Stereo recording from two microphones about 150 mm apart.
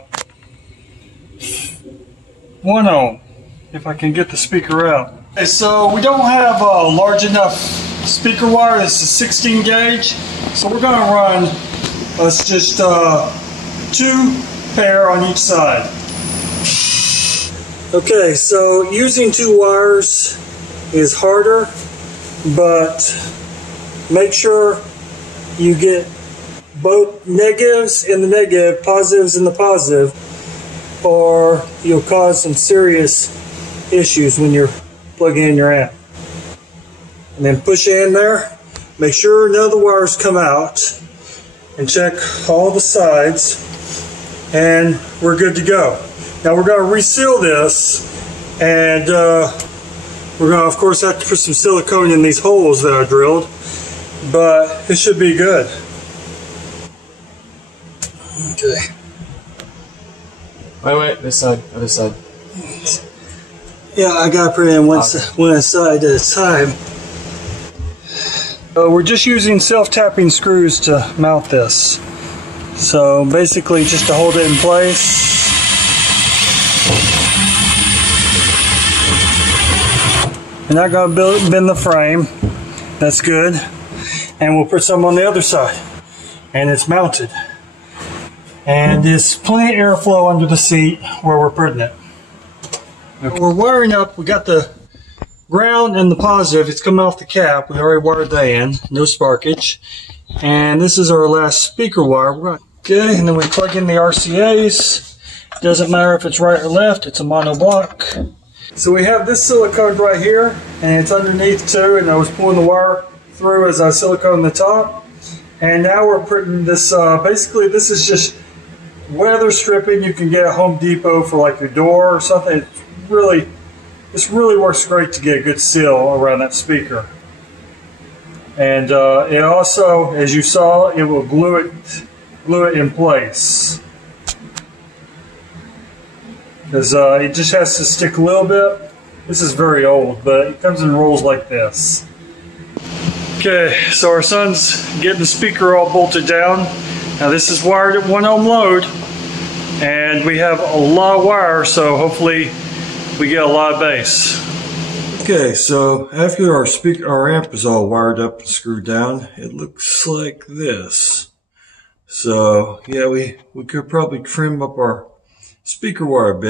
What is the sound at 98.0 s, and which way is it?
Speech, 40° right (ahead or behind).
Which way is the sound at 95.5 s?
55° right (ahead or behind).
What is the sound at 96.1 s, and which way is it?
Speech, 25° right (ahead or behind).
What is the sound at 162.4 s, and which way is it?
Speech, 10° right (ahead or behind).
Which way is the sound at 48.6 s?
10° right (ahead or behind).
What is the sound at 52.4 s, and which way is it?
A man's voice, 25° right (ahead or behind).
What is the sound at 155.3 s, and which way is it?
Speech, 10° right (ahead or behind).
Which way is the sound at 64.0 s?
15° right (ahead or behind).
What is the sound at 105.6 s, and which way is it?
Speech, 10° right (ahead or behind).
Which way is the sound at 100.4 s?
45° right (ahead or behind).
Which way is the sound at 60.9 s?
30° left (ahead or behind).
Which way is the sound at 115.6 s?
50° right (ahead or behind).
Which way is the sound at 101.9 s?
35° right (ahead or behind).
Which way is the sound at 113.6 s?
50° right (ahead or behind).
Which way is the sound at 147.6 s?
5° right (ahead or behind).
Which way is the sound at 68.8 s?
50° right (ahead or behind).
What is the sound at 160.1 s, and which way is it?
Speech, 25° right (ahead or behind).